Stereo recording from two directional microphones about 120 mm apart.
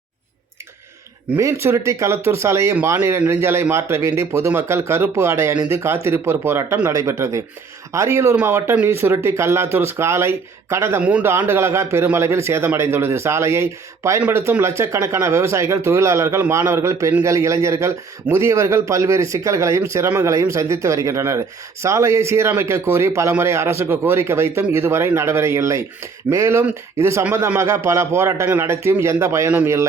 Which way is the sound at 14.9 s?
20° right (ahead or behind).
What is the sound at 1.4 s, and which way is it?
Speech, 20° right (ahead or behind).